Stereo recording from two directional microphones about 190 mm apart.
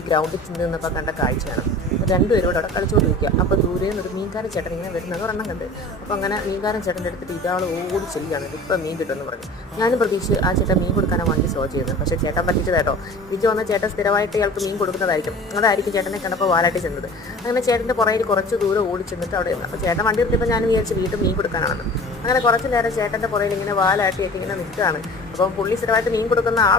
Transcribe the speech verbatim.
ഗ്രൗണ്ടിൽ നിന്നപ്പോൾ കണ്ട കാഴ്ചയാണ്. രണ്ടുപേരോട് അവിടെ കളിച്ചുകൊണ്ടിരിക്കുക. അപ്പോൾ ദൂരെ നിന്ന് ഒരു മീൻകാരൻ ചേട്ടൻ ഇങ്ങനെ വരുന്നത് ഒരെണ്ണം കണ്ട്. അപ്പോൾ അങ്ങനെ മീൻകാരൻ ചേട്ടൻ്റെ അടുത്തിട്ട് ഇയാൾ ഓടി ചെല്ലുകയാണ്, ഇപ്പം മീൻ കിട്ടുമെന്ന് പറഞ്ഞു. ഞാനും പ്രതീക്ഷിച്ച് ആ ചേട്ടൻ മീൻ കൊടുക്കാനാണ് വണ്ടി സ്ലോ ചെയ്യുന്നത്. പക്ഷേ ചേട്ടൻ പറ്റിച്ചതായിട്ടോ. വിജു വന്ന ചേട്ടൻ സ്ഥിരമായിട്ട് ഇയാൾക്ക് മീൻ കൊടുക്കുന്നതായിരിക്കും. അതായിരിക്കും ചേട്ടനെ കണ്ടപ്പോൾ വാലാട്ടി ചെന്നത്. അങ്ങനെ ചേട്ടൻ്റെ പുറകിൽ കുറച്ച് ദൂരം ഓടി ചെന്നിട്ട് അവിടെ ഇരുന്നു. അപ്പോൾ ചേട്ടൻ വണ്ടി എടുത്തപ്പോൾ ഞാൻ വിചാരിച്ച് വീട്ടിൽ മീൻ കൊടുക്കാനാണെന്ന്. അങ്ങനെ കുറച്ച് നേരം ചേട്ടൻ്റെ പുറകിൽ ഇങ്ങനെ വാലാട്ടിയൊക്കെ ഇങ്ങനെ നിൽക്കുകയാണ്. അപ്പം പുള്ളി സ്ഥിരമായിട്ട് മീൻ കൊടുക്കുന്ന ആൾ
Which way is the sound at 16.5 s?
20° left (ahead or behind).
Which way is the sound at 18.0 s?
20° left (ahead or behind).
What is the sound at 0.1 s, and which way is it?
Speech, 25° left (ahead or behind).